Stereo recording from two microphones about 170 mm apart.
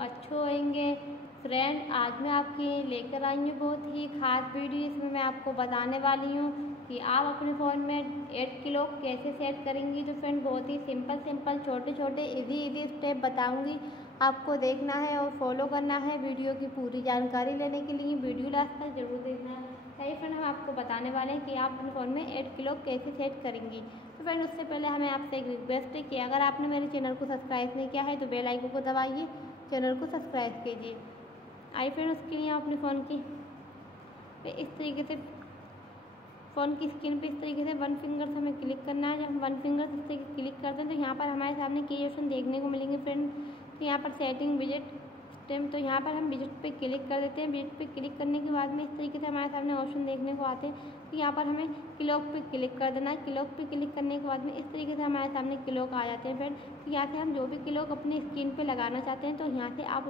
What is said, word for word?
अच्छे होंगे। फ्रेंड, आज मैं आपके लेकर आई हूँ बहुत ही खास वीडियो। इसमें मैं आपको बताने वाली हूँ कि आप अपने फ़ोन में एड की लॉक कैसे सेट करेंगी। जो फ्रेंड बहुत ही सिंपल सिंपल छोटे छोटे इजी इजी स्टेप बताऊँगी, आपको देखना है और फॉलो करना है। वीडियो की पूरी जानकारी लेने के लिए वीडियो लास्ट तक जरूर देखना है। सही फ्रेंड, हम आपको बताने वाले हैं कि आप अपने फ़ोन में एड की लॉक कैसे सेट करेंगी। तो फ्रेंड, उससे पहले हमें आपसे एक रिक्वेस्ट है कि अगर आपने मेरे चैनल को सब्सक्राइब नहीं किया है तो बेल आइकन को दबाइए, चैनल को सब्सक्राइब कीजिए। आई फ्रेंड, उसके लिए आप अपने फ़ोन की पे इस तरीके से फ़ोन की स्क्रीन पे इस तरीके से वन फिंगर से हमें क्लिक करना है। जब हम वन फिंगर से इस तरीके क्लिक करते हैं तो यहाँ पर हमारे सामने कई ऑप्शन देखने को मिलेंगे फ्रेंड। तो यहाँ पर सेटिंग, विजिट, स्टेम, तो यहाँ पर हम विजिट पे क्लिक कर देते हैं। विजिट पे क्लिक करने के बाद में इस तरीके से हमारे सामने ऑप्शन देखने को आते हैं। तो यहाँ पर हमें क्लॉक पे क्लिक कर देना है। क्लॉक पे क्लिक करने के बाद में इस तरीके से हमारे सामने क्लॉक आ जाते हैं फ्रेंड। तो यहाँ से हम जो भी क्लॉक अपनी स्क्रीन पे लगाना चाहते हैं तो यहाँ से आप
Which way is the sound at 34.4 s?
30° left (ahead or behind).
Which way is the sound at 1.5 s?
30° left (ahead or behind).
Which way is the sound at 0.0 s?
35° left (ahead or behind).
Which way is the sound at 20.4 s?
35° left (ahead or behind).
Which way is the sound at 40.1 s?
30° left (ahead or behind).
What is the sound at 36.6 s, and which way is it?
A woman's voice, 30° left (ahead or behind).